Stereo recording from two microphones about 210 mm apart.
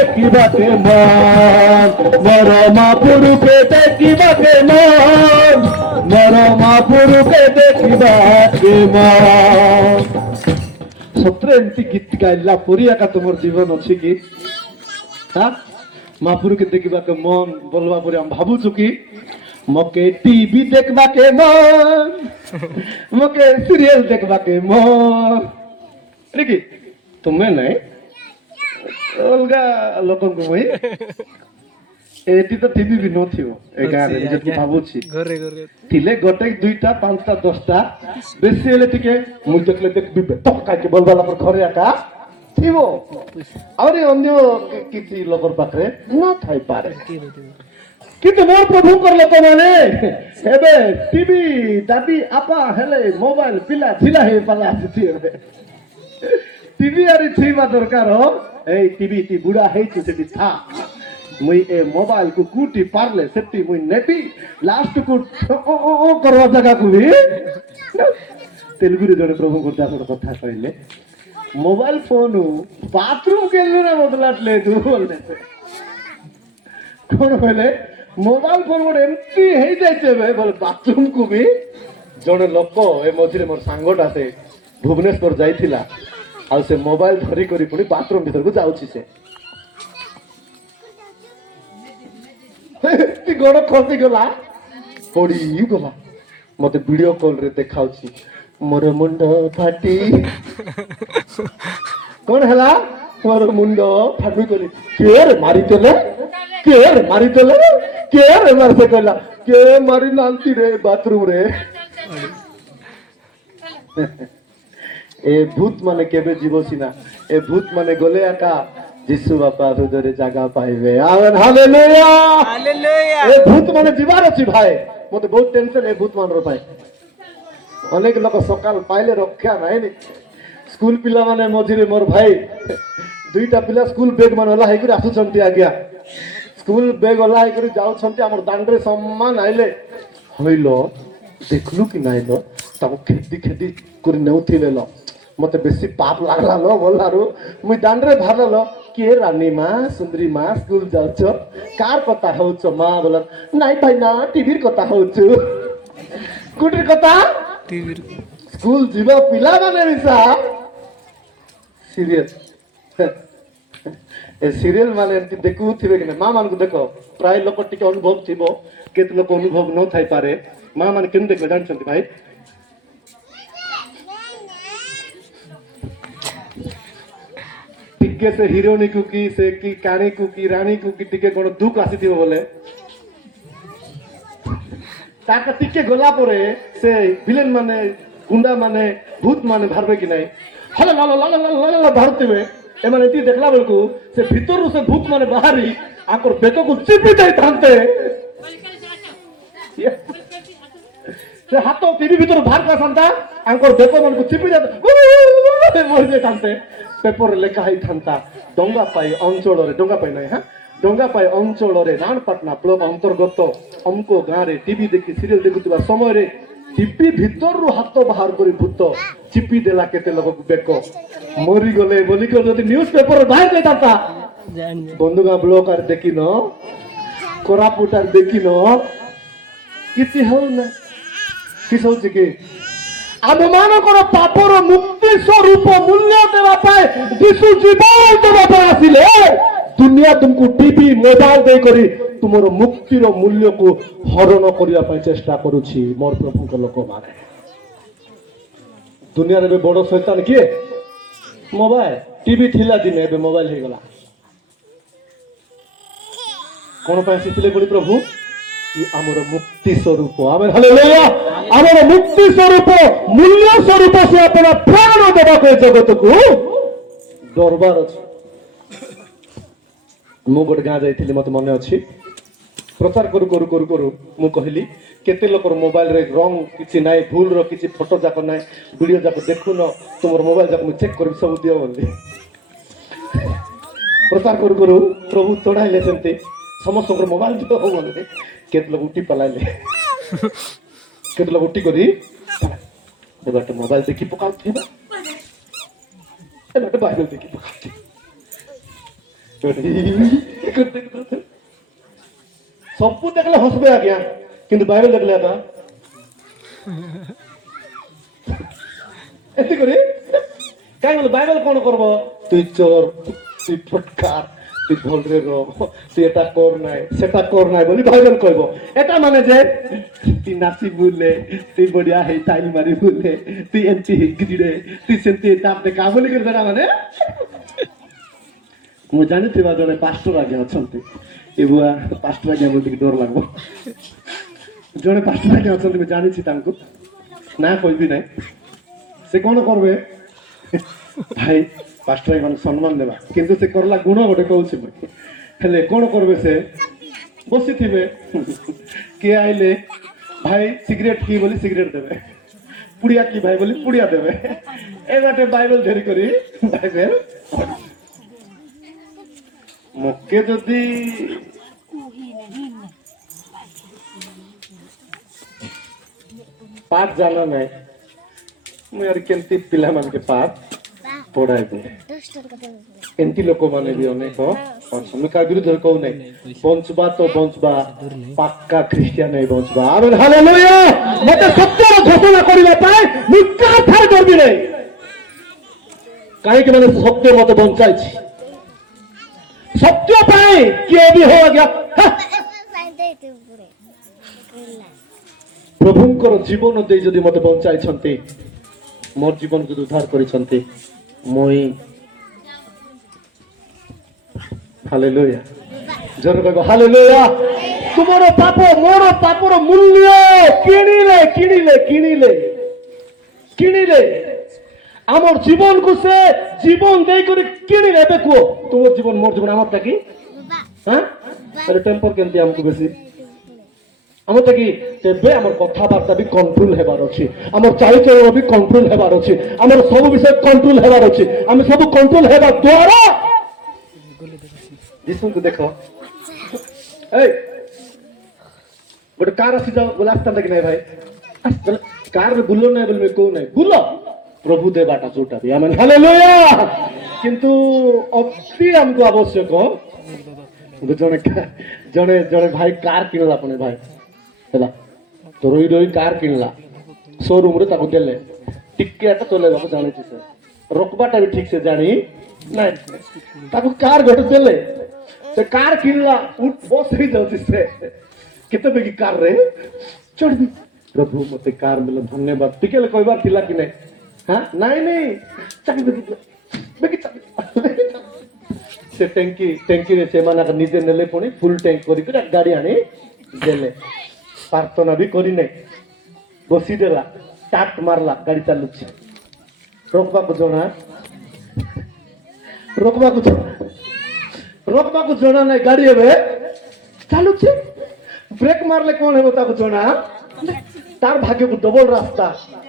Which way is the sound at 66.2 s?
40° right (ahead or behind).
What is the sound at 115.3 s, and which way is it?
A man's voice, 25° right (ahead or behind).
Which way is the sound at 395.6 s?
35° right (ahead or behind).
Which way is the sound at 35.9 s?
45° right (ahead or behind).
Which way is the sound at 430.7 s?
40° right (ahead or behind).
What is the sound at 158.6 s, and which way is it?
A woman's voice, 20° right (ahead or behind).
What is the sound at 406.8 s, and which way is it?
A man's voice, 30° right (ahead or behind).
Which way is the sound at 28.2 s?
45° left (ahead or behind).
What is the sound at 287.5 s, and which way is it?
Speech, 50° right (ahead or behind).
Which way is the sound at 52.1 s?
35° right (ahead or behind).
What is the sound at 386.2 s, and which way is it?
Speech, 40° right (ahead or behind).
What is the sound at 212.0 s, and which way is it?
A man's voice, 35° right (ahead or behind).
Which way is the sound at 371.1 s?
40° right (ahead or behind).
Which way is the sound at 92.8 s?
30° right (ahead or behind).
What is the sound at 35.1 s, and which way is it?
Speech, 10° right (ahead or behind).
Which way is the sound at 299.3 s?
35° right (ahead or behind).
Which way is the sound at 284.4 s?
40° right (ahead or behind).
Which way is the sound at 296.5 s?
45° right (ahead or behind).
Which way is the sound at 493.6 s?
55° left (ahead or behind).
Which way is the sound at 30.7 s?
Centre (ahead or behind).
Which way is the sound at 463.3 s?
30° right (ahead or behind).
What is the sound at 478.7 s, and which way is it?
Speech, 30° right (ahead or behind).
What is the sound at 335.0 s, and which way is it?
Speech, 50° right (ahead or behind).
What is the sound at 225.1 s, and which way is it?
Speech, 40° right (ahead or behind).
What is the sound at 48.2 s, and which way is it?
A man's voice, 40° right (ahead or behind).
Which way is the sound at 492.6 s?
40° right (ahead or behind).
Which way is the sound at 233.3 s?
30° right (ahead or behind).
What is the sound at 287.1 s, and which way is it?
Speech, 35° right (ahead or behind).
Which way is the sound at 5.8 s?
35° right (ahead or behind).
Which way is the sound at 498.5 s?
45° right (ahead or behind).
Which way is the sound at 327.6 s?
10° right (ahead or behind).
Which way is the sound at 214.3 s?
35° right (ahead or behind).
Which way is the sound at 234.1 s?
25° right (ahead or behind).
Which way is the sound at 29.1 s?
40° right (ahead or behind).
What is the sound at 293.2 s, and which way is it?
Speech, 35° right (ahead or behind).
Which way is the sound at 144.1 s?
25° right (ahead or behind).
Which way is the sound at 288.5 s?
35° right (ahead or behind).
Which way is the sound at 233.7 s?
45° right (ahead or behind).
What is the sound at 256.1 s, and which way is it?
Baby cry, 35° right (ahead or behind).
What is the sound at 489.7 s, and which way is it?
Speech, 35° right (ahead or behind).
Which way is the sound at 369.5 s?
35° right (ahead or behind).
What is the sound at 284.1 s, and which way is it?
A man's voice, 30° right (ahead or behind).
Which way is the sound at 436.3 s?
55° right (ahead or behind).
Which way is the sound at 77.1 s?
35° right (ahead or behind).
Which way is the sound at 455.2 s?
40° right (ahead or behind).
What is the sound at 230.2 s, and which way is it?
A man's voice, 40° right (ahead or behind).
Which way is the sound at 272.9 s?
35° right (ahead or behind).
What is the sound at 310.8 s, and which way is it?
Speech, 30° right (ahead or behind).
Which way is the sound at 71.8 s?
35° right (ahead or behind).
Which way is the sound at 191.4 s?
35° right (ahead or behind).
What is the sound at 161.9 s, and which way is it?
A woman's voice, 20° right (ahead or behind).